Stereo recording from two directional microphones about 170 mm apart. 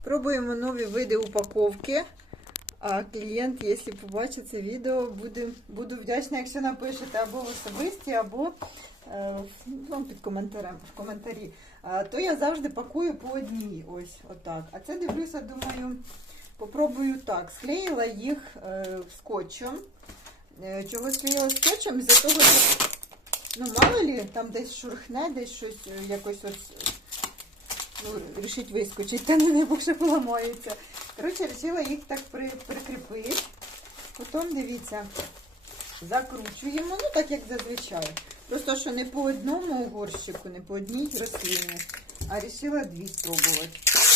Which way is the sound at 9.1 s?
30° right (ahead or behind).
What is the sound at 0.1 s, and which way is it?
Speech, 15° right (ahead or behind).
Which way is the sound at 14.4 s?
25° right (ahead or behind).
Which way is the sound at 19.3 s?
25° right (ahead or behind).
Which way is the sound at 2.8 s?
25° right (ahead or behind).